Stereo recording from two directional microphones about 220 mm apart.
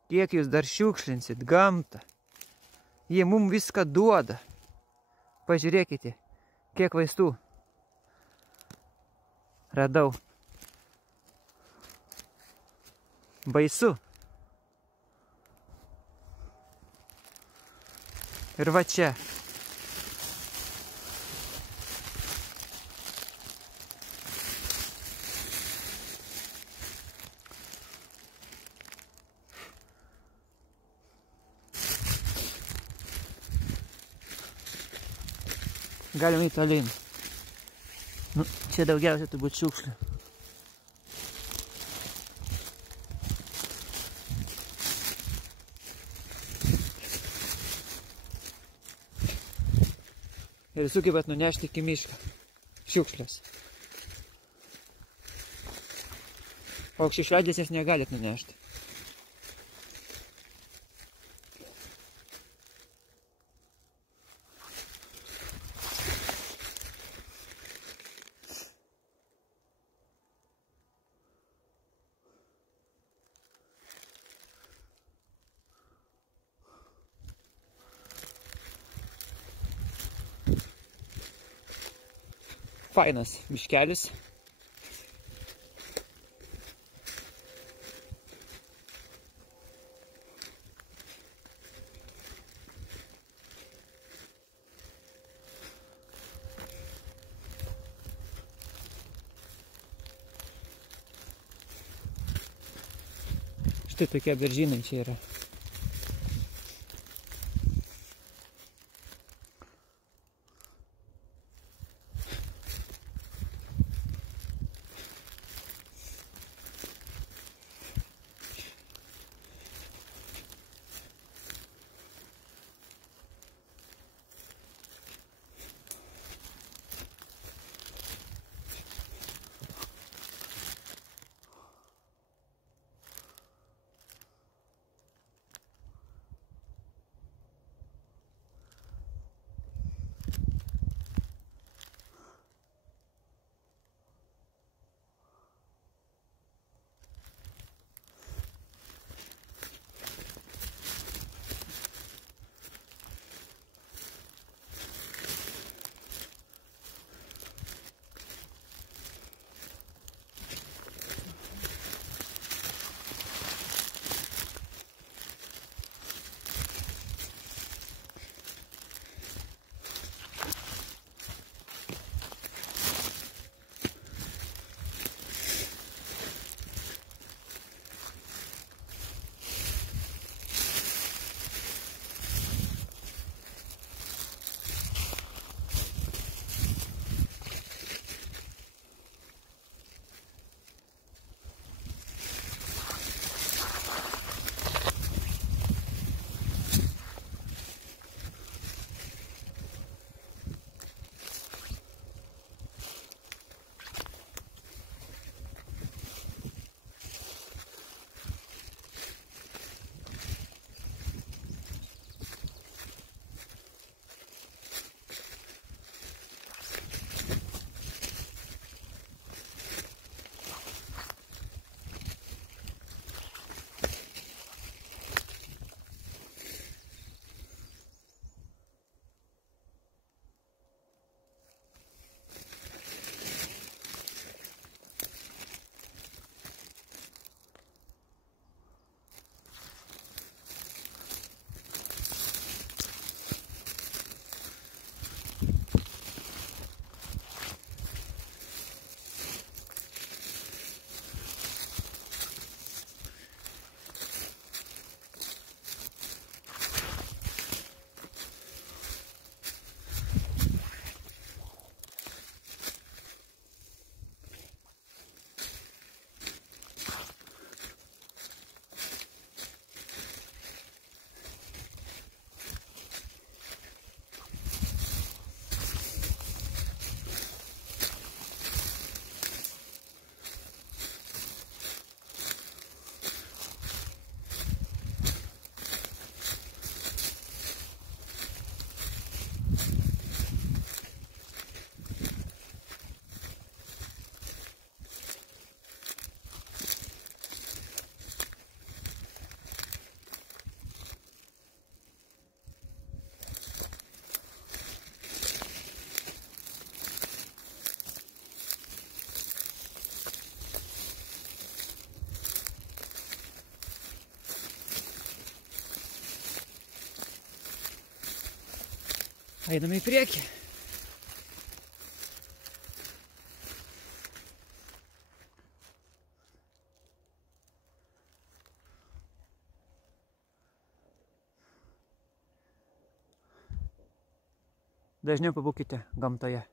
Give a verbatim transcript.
Kiek jūs dar šiukšlinsit gamtą? Jie mums viską duoda. Pažiūrėkite, kiek vaistų. Radau. Baisu. Ir va čia. Galim į tolyn. Nu, čia daugiausia turbūt šiukšlių. Ir sugebat nunešti iki mišką šiukšlės. O šiukšliadėsės negalit nunešti. Fainas miškelis. Štai tokie beržynai čia yra. Einame į priekį. Dažniau pabūkite gamtoje.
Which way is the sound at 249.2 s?
50° right (ahead or behind).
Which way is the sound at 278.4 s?
50° right (ahead or behind).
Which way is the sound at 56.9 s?
25° left (ahead or behind).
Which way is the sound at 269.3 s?
50° right (ahead or behind).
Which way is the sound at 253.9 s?
50° right (ahead or behind).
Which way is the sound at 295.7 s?
55° right (ahead or behind).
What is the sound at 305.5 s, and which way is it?
Crumpling, 45° right (ahead or behind).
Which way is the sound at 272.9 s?
55° right (ahead or behind).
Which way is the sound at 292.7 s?
55° right (ahead or behind).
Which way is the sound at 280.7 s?
50° right (ahead or behind).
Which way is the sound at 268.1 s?
50° right (ahead or behind).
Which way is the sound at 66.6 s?
45° right (ahead or behind).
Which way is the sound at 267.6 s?
55° right (ahead or behind).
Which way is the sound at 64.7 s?
50° right (ahead or behind).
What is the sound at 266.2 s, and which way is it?
Crunch, 50° right (ahead or behind).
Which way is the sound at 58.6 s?
50° right (ahead or behind).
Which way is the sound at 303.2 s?
50° right (ahead or behind).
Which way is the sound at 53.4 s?
45° right (ahead or behind).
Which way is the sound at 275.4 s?
50° right (ahead or behind).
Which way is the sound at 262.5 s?
55° right (ahead or behind).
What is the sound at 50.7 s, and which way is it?
Speech, 20° left (ahead or behind).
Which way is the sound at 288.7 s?
55° right (ahead or behind).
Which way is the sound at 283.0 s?
55° right (ahead or behind).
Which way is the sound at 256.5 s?
50° right (ahead or behind).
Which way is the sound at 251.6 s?
50° right (ahead or behind).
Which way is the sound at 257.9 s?
50° right (ahead or behind).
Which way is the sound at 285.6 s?
55° right (ahead or behind).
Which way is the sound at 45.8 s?
45° right (ahead or behind).